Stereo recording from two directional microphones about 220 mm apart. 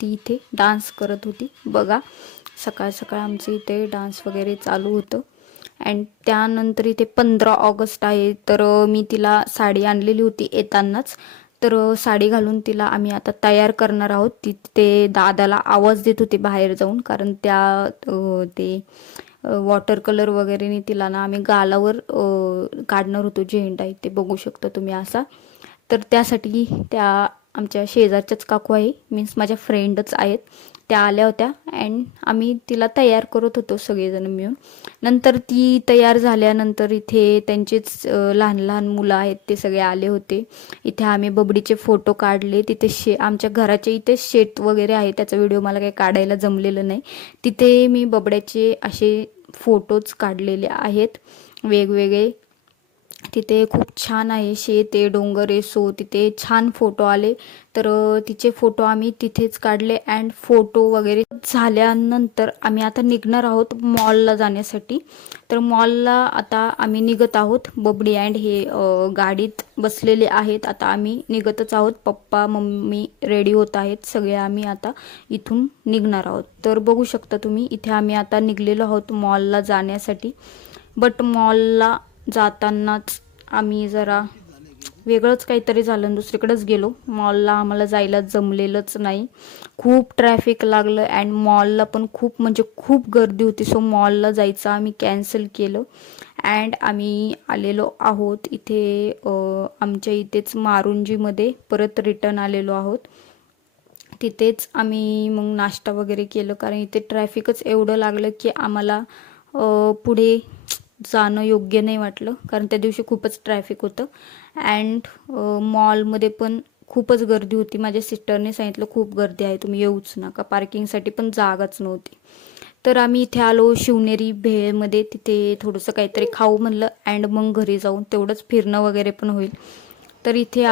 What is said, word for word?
ती इथे डान्स करत होती बघा. सकाळ सकाळ आमचं इथे डान्स वगैरे चालू होतं. अँड त्यानंतर इथे पंधरा ऑगस्ट आहे, तर मी तिला साडी आणलेली होती येतानाच. तर साडी घालून तिला आम्ही आता तयार करणार आहोत. ती ते दादाला आवाज देत होते बाहेर जाऊन, कारण त्या ते वॉटर कलर वगैरेने तिला ना आम्ही गालावर काढणार होतो झेंडा. इथे बघू शकता तुम्ही असा. तर त्यासाठी त्या आमच्या शेजारच्याच काकू आहे, मीन्स माझ्या फ्रेंडच आहेत, त्या आल्या होत्या. अँड आम्ही तिला तयार करत होतो सगळेजण मिळून. नंतर ती तयार झाल्यानंतर इथे त्यांचेच लहान लहान मुलं आहेत ते सगळे आले होते. इथे आम्ही बबडीचे फोटो काढले. तिथे शे आमच्या घराच्या इथे शेत वगैरे आहे, त्याचा व्हिडिओ मला काही काढायला जमलेलं नाही. तिथे मी बबड्याचे असे फोटोज काढलेले आहेत वेगवेगळे. तिथे खूप छान आहे, शेत आहे, डोंगर आहे, सो तिथे छान फोटो आले. तर तिचे फोटो आम्ही तिथेच काढले. अँड फोटो वगैरे झाल्यानंतर आम्ही आता निघणार आहोत मॉलला जाण्यासाठी. तर मॉलला आता आम्ही निघत आहोत. बबडी अँड हे गाडीत बसलेले आहेत. आता आम्ही निघतच आहोत. पप्पा मम्मी रेडी होत आहेत, सगळे आम्ही आता इथून निघणार आहोत. तर बघू शकता तुम्ही इथे आम्ही आता निघलेलो आहोत मॉलला जाण्यासाठी. बट मॉलला जातानाच आम्ही जरा वेगळंच काहीतरी झालं, दुसरीकडेच गेलो. मॉलला आम्हाला जायला जमलेलंच नाही, खूप ट्रॅफिक लागलं. अँड मॉलला पण खूप म्हणजे खूप गर्दी होती, सो मॉलला जायचं आम्ही कॅन्सल केलं. अँड आम्ही आलेलो आहोत इथे आमच्या इथेच मारुंजीमध्ये परत रिटर्न आलेलो आहोत. तिथेच आम्ही मग नाश्ता वगैरे केलं, कारण इथे ट्रॅफिकच एवढं लागलं की आम्हाला पुढे जाणं योग्य नाही वाटलं, कारण त्या दिवशी खूपच ट्रॅफिक होतं. अँड मॉलमध्ये पण खूपच गर्दी होती. माझ्या सिस्टरने सांगितलं खूप गर्दी आहे, तुम्ही येऊच नका, पार्किंगसाठी पण जागाच नव्हती. तर आम्ही इथे आलो शिवनेरी भेळमध्ये. तिथे थोडंसं काहीतरी खाऊ म्हणलं. अँड मग घरी जाऊन तेवढंच फिरणं वगैरे पण होईल. तर इथे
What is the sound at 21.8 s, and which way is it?
A woman's voice, 40° left (ahead or behind).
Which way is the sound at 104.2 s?
40° left (ahead or behind).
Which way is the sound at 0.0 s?
40° left (ahead or behind).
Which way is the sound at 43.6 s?
45° left (ahead or behind).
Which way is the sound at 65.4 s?
40° left (ahead or behind).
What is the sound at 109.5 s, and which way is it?
Speech, 40° left (ahead or behind).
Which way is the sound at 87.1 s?
45° left (ahead or behind).